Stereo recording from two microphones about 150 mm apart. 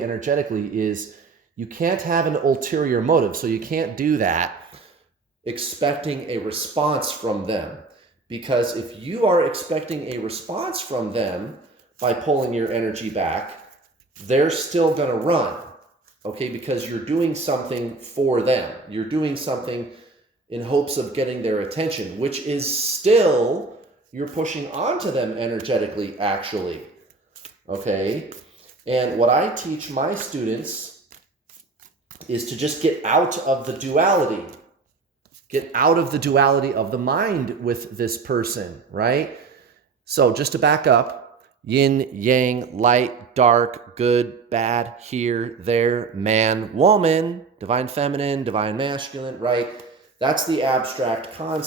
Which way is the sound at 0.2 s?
60° right (ahead or behind).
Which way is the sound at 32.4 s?
45° right (ahead or behind).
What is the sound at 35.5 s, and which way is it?
Speech, 70° right (ahead or behind).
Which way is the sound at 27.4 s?
50° right (ahead or behind).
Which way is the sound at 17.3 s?
40° right (ahead or behind).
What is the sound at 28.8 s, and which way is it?
Speech, 40° right (ahead or behind).